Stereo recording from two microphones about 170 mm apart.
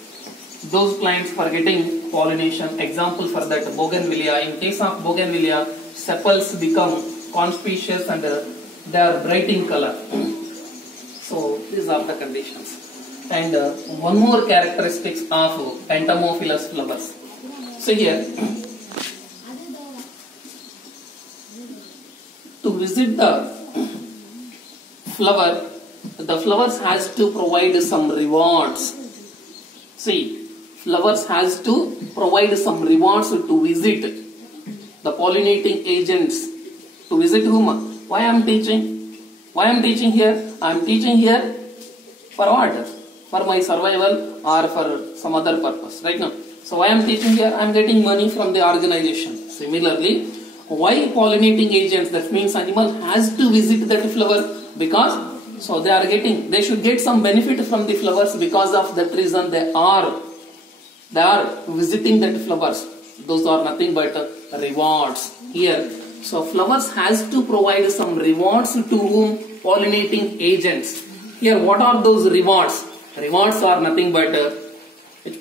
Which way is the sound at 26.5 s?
25° left (ahead or behind).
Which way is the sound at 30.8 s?
20° left (ahead or behind).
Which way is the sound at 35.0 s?
20° left (ahead or behind).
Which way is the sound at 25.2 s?
30° left (ahead or behind).